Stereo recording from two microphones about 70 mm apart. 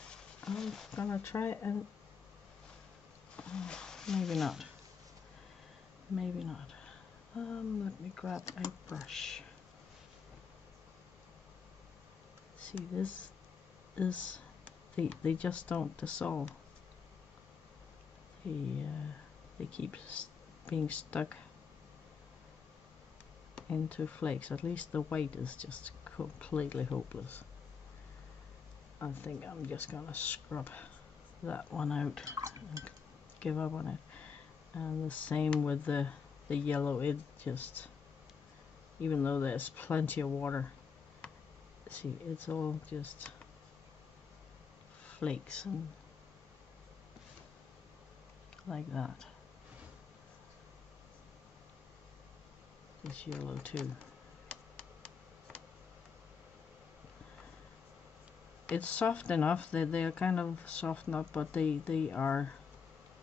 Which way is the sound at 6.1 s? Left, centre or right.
Centre.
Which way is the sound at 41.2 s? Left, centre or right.
Centre.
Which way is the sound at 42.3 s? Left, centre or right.
Left.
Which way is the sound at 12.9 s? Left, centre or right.
Centre.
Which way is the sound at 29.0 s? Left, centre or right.
Left.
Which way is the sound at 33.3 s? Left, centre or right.
Centre.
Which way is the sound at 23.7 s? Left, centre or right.
Centre.